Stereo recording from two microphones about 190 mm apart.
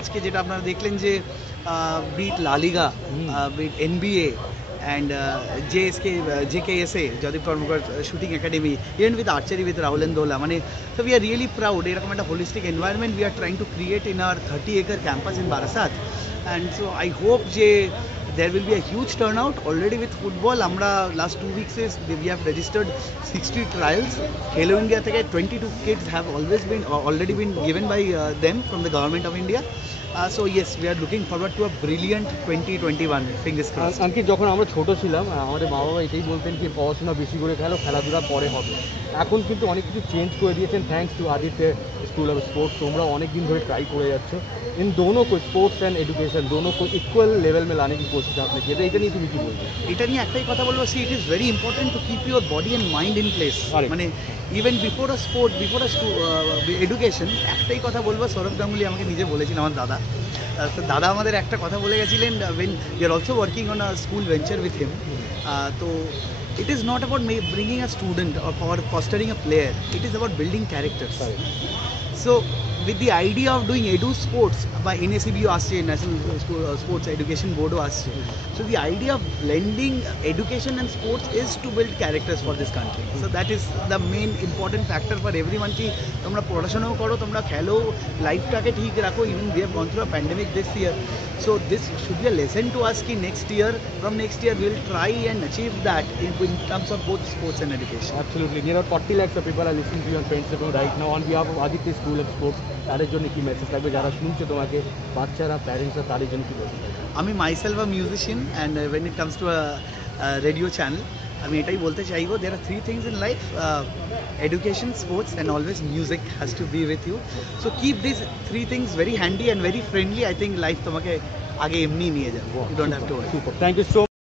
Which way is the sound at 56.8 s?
Centre (ahead or behind).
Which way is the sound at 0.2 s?
5° right (ahead or behind).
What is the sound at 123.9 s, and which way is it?
Speech, 15° left (ahead or behind).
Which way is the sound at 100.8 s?
30° left (ahead or behind).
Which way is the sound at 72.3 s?
5° right (ahead or behind).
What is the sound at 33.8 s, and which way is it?
Speech, 35° left (ahead or behind).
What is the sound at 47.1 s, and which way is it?
Speech, 30° left (ahead or behind).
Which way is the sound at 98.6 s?
30° left (ahead or behind).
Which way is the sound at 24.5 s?
5° right (ahead or behind).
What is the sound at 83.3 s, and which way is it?
Speech, centre (ahead or behind).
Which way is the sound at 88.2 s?
Centre (ahead or behind).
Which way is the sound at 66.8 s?
Centre (ahead or behind).